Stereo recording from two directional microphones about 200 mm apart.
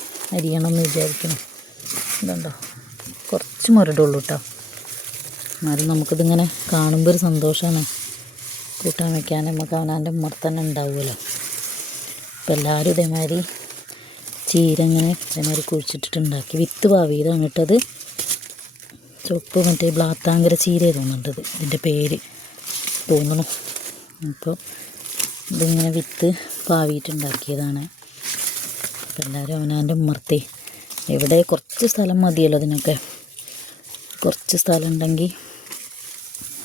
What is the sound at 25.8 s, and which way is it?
Speech, 25° left (ahead or behind).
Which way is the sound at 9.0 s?
25° left (ahead or behind).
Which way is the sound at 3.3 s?
10° left (ahead or behind).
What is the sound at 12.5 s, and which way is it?
Speech, 30° left (ahead or behind).